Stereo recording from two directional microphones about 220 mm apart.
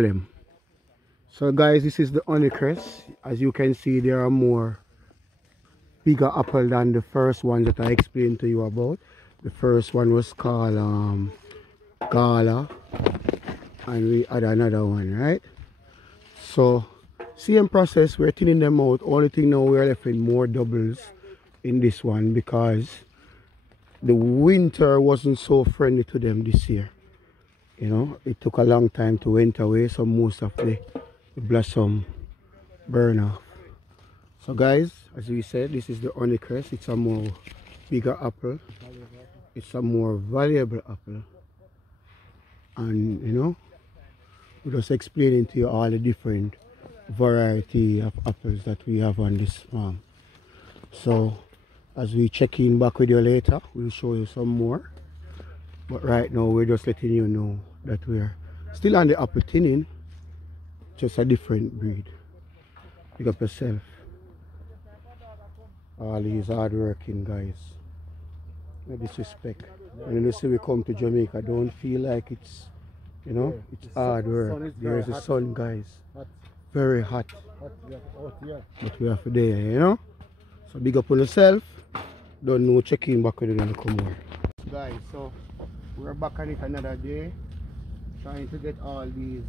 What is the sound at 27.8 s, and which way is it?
Speech, 15° left (ahead or behind).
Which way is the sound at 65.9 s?
15° left (ahead or behind).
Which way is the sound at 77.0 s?
20° left (ahead or behind).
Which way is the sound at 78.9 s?
20° left (ahead or behind).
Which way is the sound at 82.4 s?
25° left (ahead or behind).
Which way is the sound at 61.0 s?
30° left (ahead or behind).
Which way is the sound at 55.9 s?
15° left (ahead or behind).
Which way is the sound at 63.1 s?
10° left (ahead or behind).